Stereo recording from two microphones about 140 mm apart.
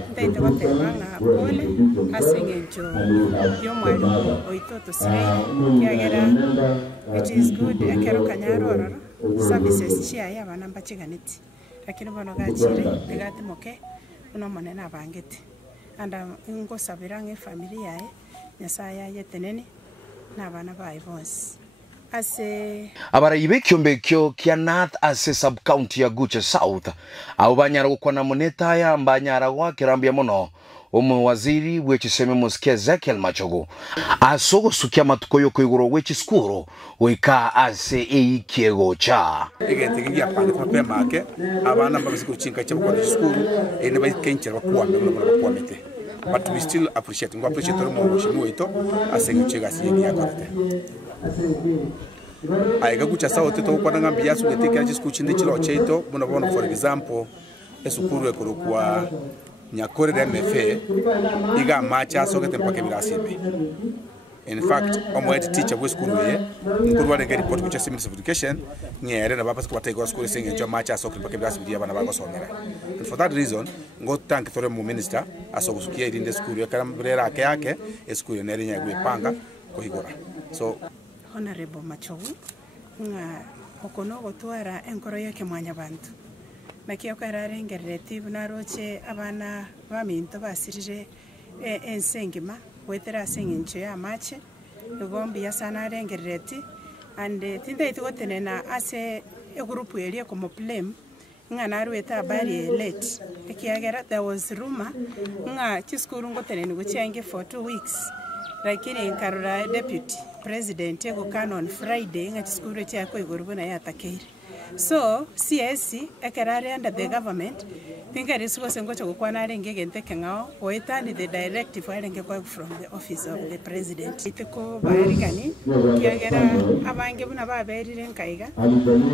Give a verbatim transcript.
Tende gotebanga akone asengencho yomwalimu oitoto sirei kiagera it is good ekero kanyaroro services chia yaba namba chiganeti lakini bono gachire tigatimoke uno monena bangeti anda ngo sabirange familia yae Nyasaya yeteneni nabana bayi bonse ase abarayibekyo mbekyo kia North ase sub county ya Guche South au banyara gukona moneta ya mbanyara gwa kirambia muno umwe waziri wechiseme musike Ezekiel Machogo asogo sukia matuko yoko iguro wechi skuro weka ase eikiego cha egete ngia pande kwa make abana mbabisiko chinka cha kwa skuru ene bakenchera kwa mbona kwa mete. But we still appreciate. We appreciate the more ito as a chega si ya kote. Aiga Guche South to kwa ngambia su gete kaje skuchi ndichiro cheito bona bona for example esukuru ekuru kwa nyakore de mefe iga macha so gete mpake birasibe. In fact, omo head teacher we school we nkuru wane get report kucha civil education nyere na baba skwata go school sing enjoy macha so mpake birasibe bana bago somera. And for that reason ngo thank the minister asokusukia irinde school yakambrera yake yake school nere nyagwe panga kohigora. So Honorable Machogo nga okono gotwara enkoro yake mwanya bantu nakiyo kararengereretibu naroche abana baminto basirije ensengima wetera sengencho ya mache egombi yasana rengerereti ande tinde itugotenena ase e group elie como plem nga narweta bari late ekiagera there was rumor nga chiskuru ngoteneni guchenge for two weeks lakini nkarura deputy president ego kana on Friday nga chiskuru chako igorubona yatakire. So C S C ekerare under the government thinga risuko sengo choko kwana renge nteke ngao oitani the directive arenge kwa from the office of the president iteko bayarigani kiagera abange buna baberire nkaiga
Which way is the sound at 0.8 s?
5° right (ahead or behind).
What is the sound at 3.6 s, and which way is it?
A man's voice, centre (ahead or behind).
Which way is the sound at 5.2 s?
35° left (ahead or behind).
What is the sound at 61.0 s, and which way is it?
Speech, 40° left (ahead or behind).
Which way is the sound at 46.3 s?
Centre (ahead or behind).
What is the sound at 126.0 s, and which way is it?
Speech, 5° right (ahead or behind).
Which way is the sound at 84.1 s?
5° right (ahead or behind).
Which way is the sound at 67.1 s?
Centre (ahead or behind).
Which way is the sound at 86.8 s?
Centre (ahead or behind).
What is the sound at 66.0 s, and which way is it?
A man's voice, 40° left (ahead or behind).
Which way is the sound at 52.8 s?
5° right (ahead or behind).